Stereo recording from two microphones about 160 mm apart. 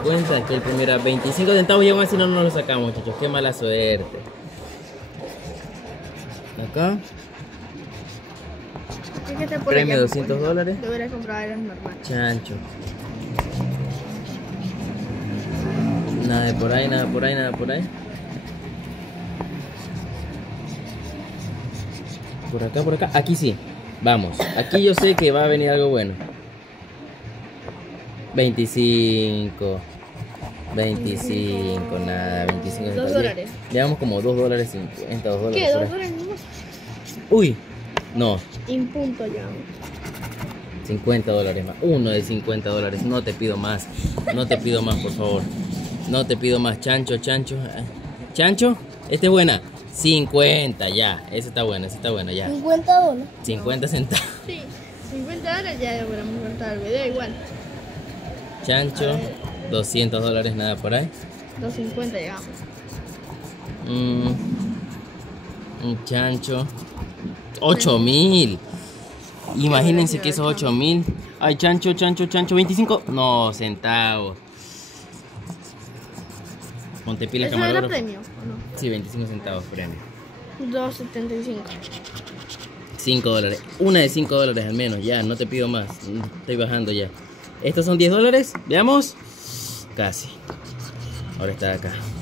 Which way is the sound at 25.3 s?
35° left (ahead or behind).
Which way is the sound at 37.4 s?
Centre (ahead or behind).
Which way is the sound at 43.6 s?
35° left (ahead or behind).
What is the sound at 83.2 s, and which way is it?
Speech, 45° left (ahead or behind).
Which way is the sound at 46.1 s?
35° left (ahead or behind).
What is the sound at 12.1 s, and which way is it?
Speech, 35° left (ahead or behind).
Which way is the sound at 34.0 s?
25° left (ahead or behind).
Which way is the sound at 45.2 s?
40° left (ahead or behind).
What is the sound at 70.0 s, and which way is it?
Speech, centre (ahead or behind).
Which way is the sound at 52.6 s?
25° right (ahead or behind).